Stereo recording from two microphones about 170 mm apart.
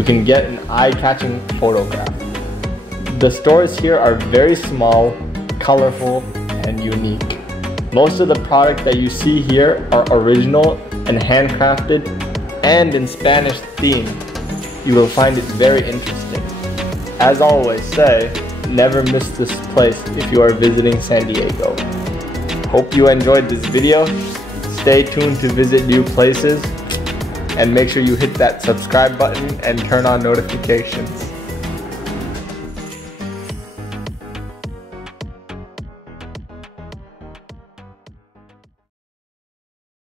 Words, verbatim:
You can get an eye-catching photograph. The stores here are very small, colorful, and unique. Most of the product that you see here are original and handcrafted and in Spanish themed. You will find it very interesting. As I always say, never miss this place if you are visiting San Diego. Hope you enjoyed this video. Stay tuned to visit new places. And make sure you hit that subscribe button and turn on notifications.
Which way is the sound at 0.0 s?
25° left (ahead or behind).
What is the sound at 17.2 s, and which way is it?
Speech, 20° left (ahead or behind).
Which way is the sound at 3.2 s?
25° left (ahead or behind).